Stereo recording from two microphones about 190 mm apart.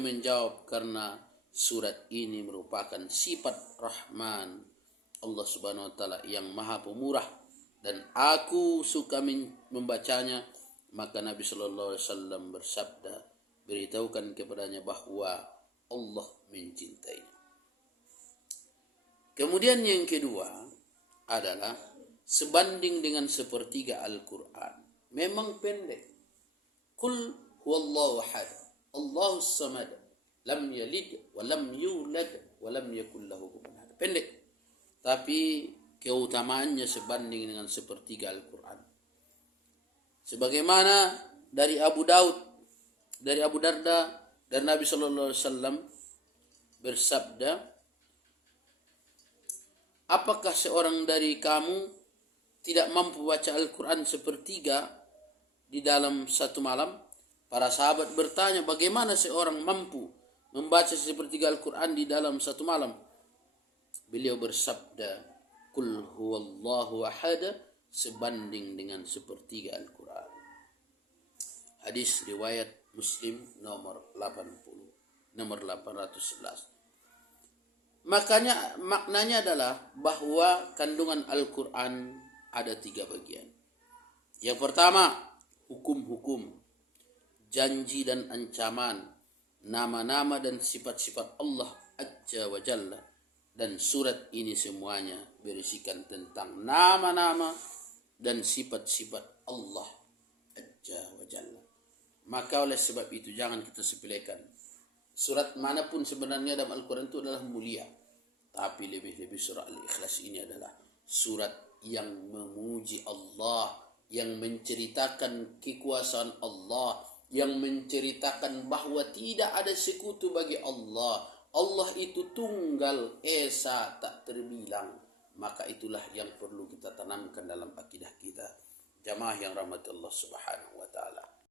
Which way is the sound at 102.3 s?
10° left (ahead or behind).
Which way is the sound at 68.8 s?
25° left (ahead or behind).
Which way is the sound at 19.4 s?
15° left (ahead or behind).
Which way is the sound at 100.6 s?
20° left (ahead or behind).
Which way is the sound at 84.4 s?
15° left (ahead or behind).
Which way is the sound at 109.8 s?
20° left (ahead or behind).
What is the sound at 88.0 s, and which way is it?
A man's voice, 15° left (ahead or behind).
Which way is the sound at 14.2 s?
20° left (ahead or behind).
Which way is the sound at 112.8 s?
25° left (ahead or behind).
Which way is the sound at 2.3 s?
20° left (ahead or behind).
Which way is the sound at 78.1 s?
15° left (ahead or behind).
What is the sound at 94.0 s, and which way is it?
A man's voice, 20° left (ahead or behind).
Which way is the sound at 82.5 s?
15° left (ahead or behind).